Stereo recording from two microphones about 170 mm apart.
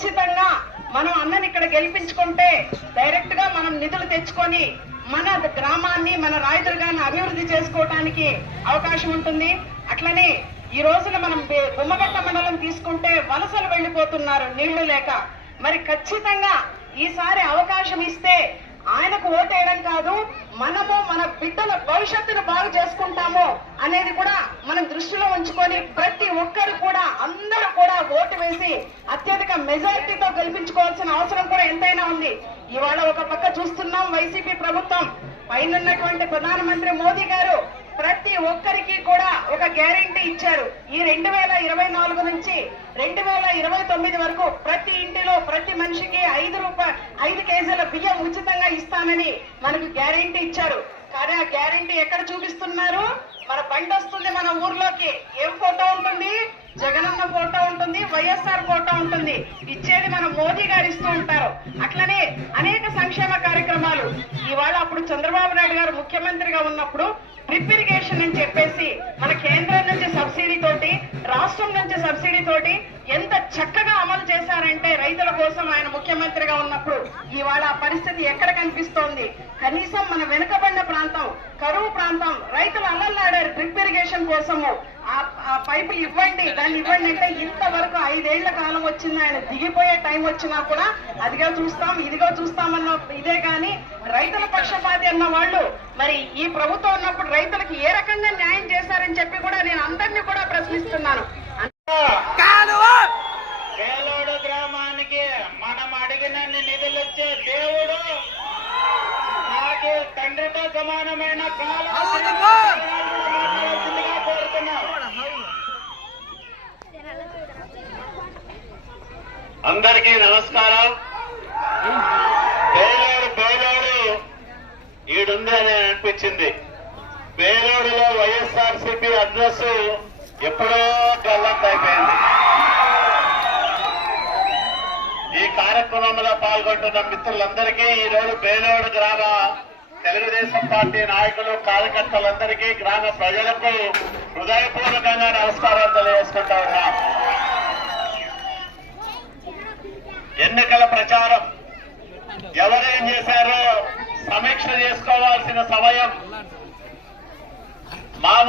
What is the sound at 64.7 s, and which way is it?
Speech, 20° right (ahead or behind).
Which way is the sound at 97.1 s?
Centre (ahead or behind).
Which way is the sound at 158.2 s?
30° right (ahead or behind).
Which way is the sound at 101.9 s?
20° right (ahead or behind).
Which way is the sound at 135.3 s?
25° right (ahead or behind).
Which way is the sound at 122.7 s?
20° right (ahead or behind).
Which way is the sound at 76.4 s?
25° right (ahead or behind).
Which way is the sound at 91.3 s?
20° right (ahead or behind).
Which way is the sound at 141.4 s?
10° right (ahead or behind).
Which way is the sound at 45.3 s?
25° right (ahead or behind).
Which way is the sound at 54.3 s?
25° right (ahead or behind).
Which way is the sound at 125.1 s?
25° right (ahead or behind).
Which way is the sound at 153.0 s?
45° right (ahead or behind).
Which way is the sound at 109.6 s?
20° right (ahead or behind).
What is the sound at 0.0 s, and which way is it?
A woman's voice, 25° right (ahead or behind).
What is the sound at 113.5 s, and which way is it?
Music, 20° right (ahead or behind).